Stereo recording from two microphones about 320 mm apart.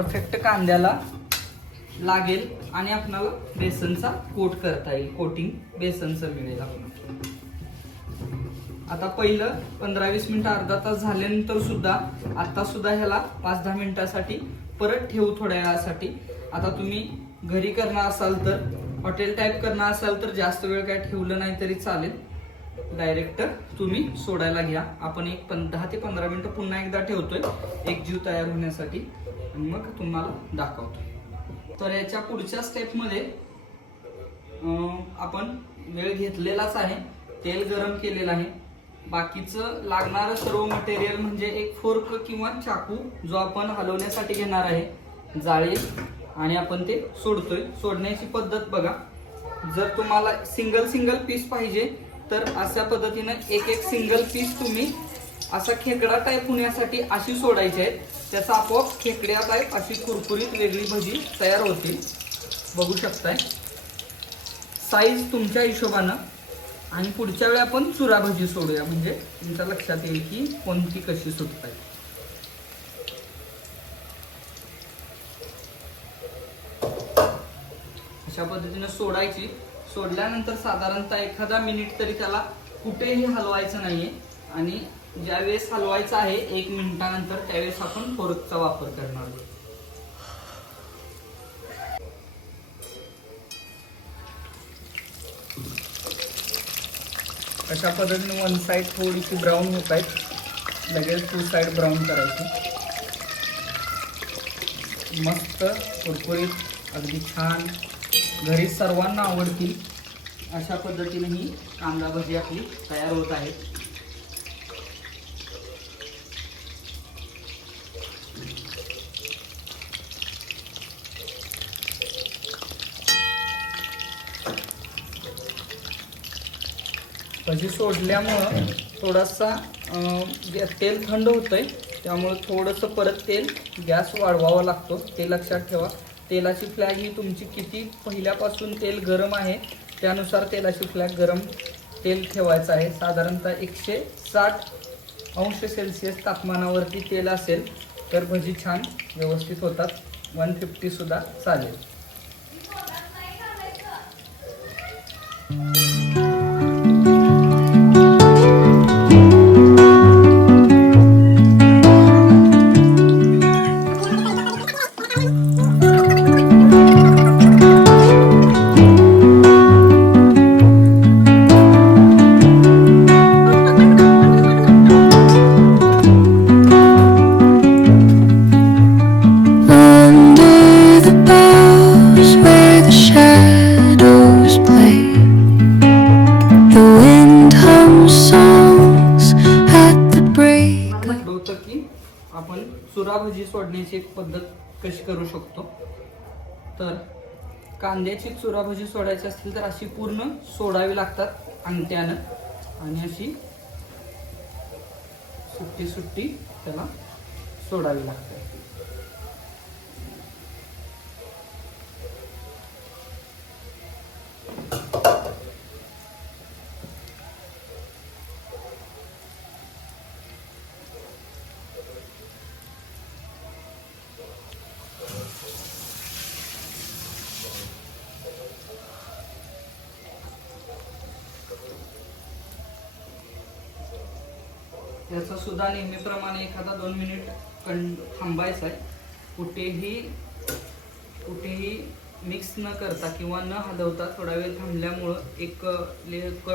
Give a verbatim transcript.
Perfect कांद्याला लागेल आणि आपल्याला बेसनचा कोट करता येईल, कोटिंग बेसनचं मिळेल आपल्याला. आता पहिलं पंधरा वीस मिनिटं अर्धा तास झाल्यानंतर सुद्धा आता सुद्धा ह्याला पाच दहा मिनिटासाठी परत ठेवू थोड्या वेळासाठी. आता तुम्ही घरी करणार असाल तर, हॉटेल टाईप करणार असाल तर जास्त वेळ काय ठेवलं नाही तरी चालेल, डायरेक्ट तुम्ही सोडायला घ्या. आपण एक पण दहा ते पंधरा मिनिटं पुन्हा एकदा ठेवतोय एक जीव तयार होण्यासाठी आणि मग तुम्हाला दाखवतो. तर याच्या पुढच्या स्टेपमध्ये आपण वेळ घेतलेलाच आहे, तेल गरम केलेलं आहे. बाकीचं लागणारं सर्व मटेरियल म्हणजे एक फोर्क किंवा चाकू जो आपण हलवण्यासाठी घेणार आहे, जाळी, आणि आपण ते सोडतोय. सोडण्याची पद्धत बघा, जर तुम्हाला सिंगल सिंगल पीस पाहिजे तर अशा पद्धतीनं एक एक सिंगल पीस तुम्ही असा खेकडा टाईप होण्यासाठी अशी सोडायची आहेत. त्याचा आपोआप खेकड्या टाईप अशी कुरकुरीत वेगळी भजी तयार होतील. बघू शकताय, साईज तुमच्या हिशोबानं. आणि पुढच्या वेळी आपण चुरा भजी सोडूया, म्हणजे तुमच्या लक्षात येईल की कोणती कशी सुटताय. अशा पद्धतीने सोडायची. सोडल्यानंतर साधारणतः एखादा मिनिट तरी त्याला कुठेही हलवायचं नाहीये. आणि ज्या वेळेस हलवायचं आहे एक मिनिटानंतर त्यावेळेस आपण फोर्कचा वापर करणार आहोत. अशा पद्धतीने वन साइड थोडीशी ब्राऊन होत आहेत, लगेच टू साइड ब्राऊन करायची. मस्त कुरकुरीत अगदी छान, घरी सर्वांना आवडतील अशा पद्धतीने ही कांदा भजी आपली तयार होत आहे. भजी सोडल्यामुळं थोडासा तेल थंड होतंय, त्यामुळे थोडंसं परत तेल गॅस वाढवावा लागतो, ते लक्षात ठेवा. तेलाची फ्लॅग ही तुमची किती पहिल्यापासून तेल गरम आहे त्यानुसार तेलाची फ्लॅग गरम तेल ठेवायचं आहे. साधारणतः एकशे साठ अंश सेल्सिअस तापमानावरती तेल असेल तर भजी छान व्यवस्थित होतात. वन फिफ्टी सुद्धा चालेल. आपण चुरा भजी सोडण्याची एक पद्धत कशी करू शकतो. तर कांद्याची चुरा भजी सोडायची असतील तर अशी पूर्ण सोडावी लागतात अंगठ्यानं, आणि अशी सुट्टी सुट्टी त्याला सोडावी लागते. याचा सुद्धा नेहमीप्रमाणे एखादा दोन मिनिट कं थांबायचं आहे. कुठेही कुठेही मिक्स न करता किंवा न हलवता थोडा वेळ थांबल्यामुळं एक लेअर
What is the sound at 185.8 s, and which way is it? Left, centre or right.
Music, left.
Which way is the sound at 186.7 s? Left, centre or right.
Centre.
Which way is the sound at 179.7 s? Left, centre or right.
Centre.